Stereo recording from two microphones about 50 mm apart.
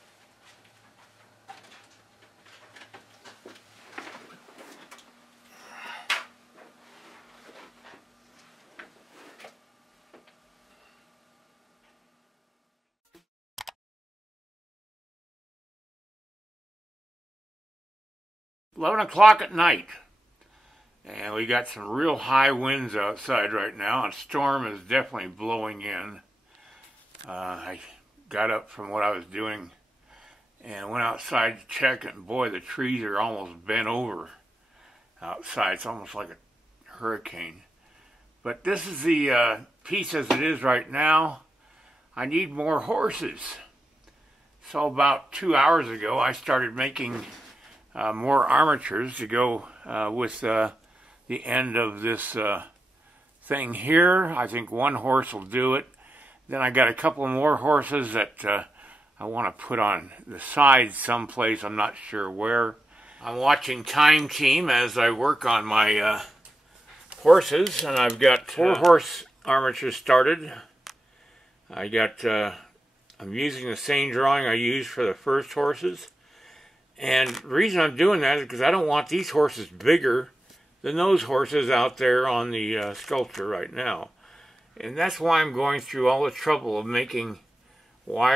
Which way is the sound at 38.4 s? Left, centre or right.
Right.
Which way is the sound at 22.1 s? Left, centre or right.
Centre.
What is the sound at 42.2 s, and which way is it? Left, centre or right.
Speech, centre.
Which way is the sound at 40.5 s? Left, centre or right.
Right.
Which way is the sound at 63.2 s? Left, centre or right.
Centre.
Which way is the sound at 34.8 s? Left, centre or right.
Centre.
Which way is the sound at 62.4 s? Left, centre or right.
Centre.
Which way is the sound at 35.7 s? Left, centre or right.
Centre.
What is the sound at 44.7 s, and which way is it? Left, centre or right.
Speech, centre.